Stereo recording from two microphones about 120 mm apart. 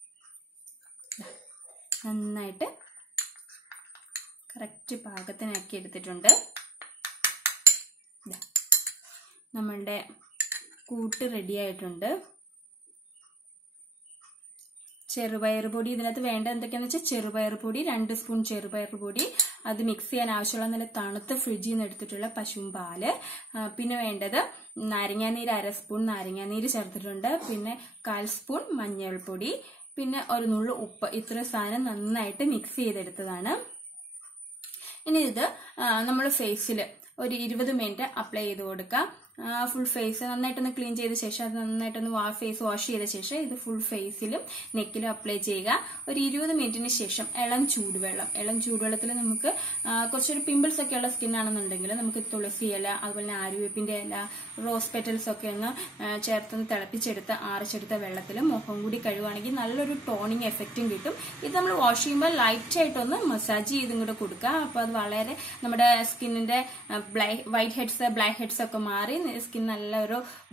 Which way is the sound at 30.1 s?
20° left (ahead or behind).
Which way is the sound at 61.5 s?
10° left (ahead or behind).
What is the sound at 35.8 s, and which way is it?
Speech, 15° left (ahead or behind).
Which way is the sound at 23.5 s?
15° left (ahead or behind).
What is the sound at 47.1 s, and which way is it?
A woman's voice, 15° left (ahead or behind).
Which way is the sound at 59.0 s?
10° left (ahead or behind).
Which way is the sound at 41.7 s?
Centre (ahead or behind).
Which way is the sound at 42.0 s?
10° left (ahead or behind).